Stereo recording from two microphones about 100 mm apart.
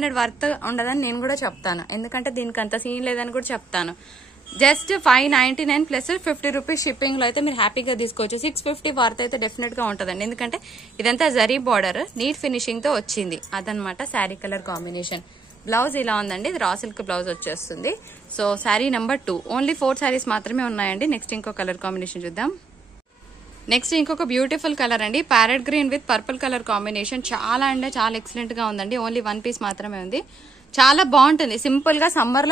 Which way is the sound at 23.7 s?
Centre (ahead or behind).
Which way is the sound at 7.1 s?
55° left (ahead or behind).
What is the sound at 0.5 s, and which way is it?
A woman's voice, 20° left (ahead or behind).